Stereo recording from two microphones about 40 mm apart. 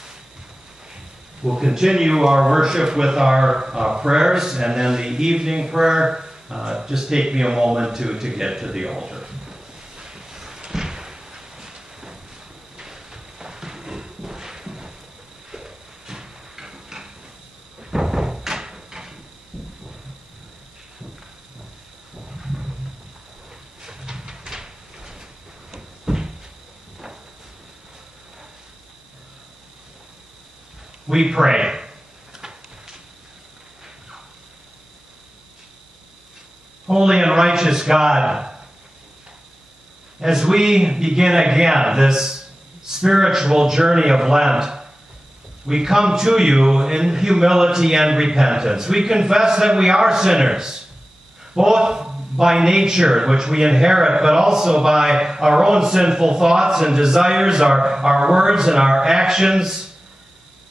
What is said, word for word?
We'll continue our worship with our uh, prayers, and then the evening prayer. Uh, just take me a moment to, to get to the altar. We pray. Holy and righteous God, as we begin again this spiritual journey of Lent, we come to you in humility and repentance. We confess that we are sinners, both by nature, which we inherit, but also by our own sinful thoughts and desires, our, our words and our actions.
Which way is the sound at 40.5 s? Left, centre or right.
Centre.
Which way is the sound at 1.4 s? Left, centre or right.
Centre.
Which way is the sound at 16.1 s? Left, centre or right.
Centre.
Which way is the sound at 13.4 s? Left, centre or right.
Centre.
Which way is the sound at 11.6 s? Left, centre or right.
Centre.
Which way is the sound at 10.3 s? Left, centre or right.
Centre.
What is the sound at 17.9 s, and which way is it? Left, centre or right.
Door, centre.